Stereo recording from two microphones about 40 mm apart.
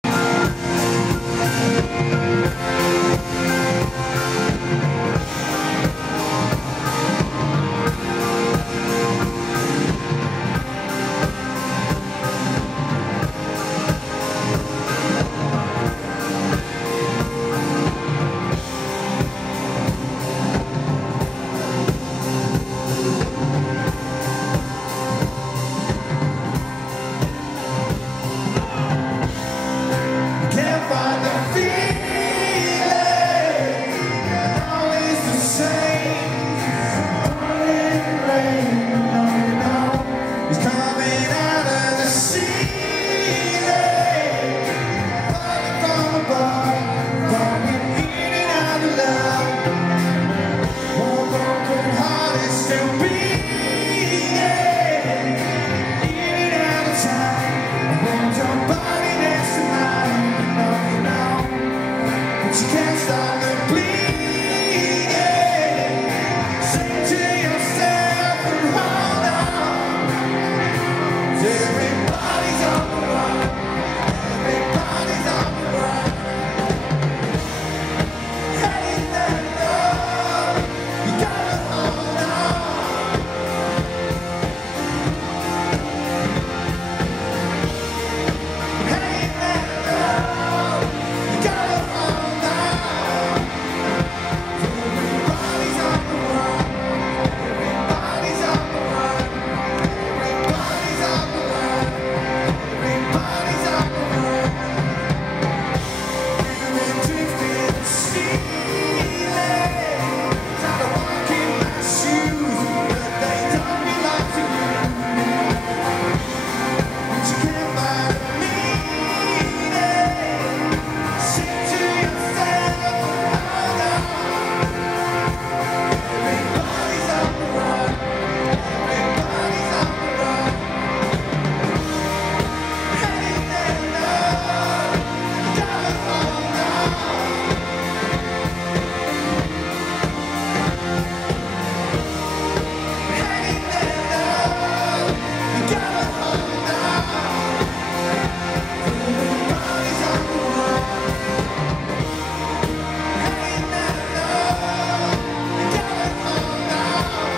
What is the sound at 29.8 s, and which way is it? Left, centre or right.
Music, centre.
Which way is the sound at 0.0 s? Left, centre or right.
Centre.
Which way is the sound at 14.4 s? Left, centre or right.
Centre.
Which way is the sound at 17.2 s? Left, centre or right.
Centre.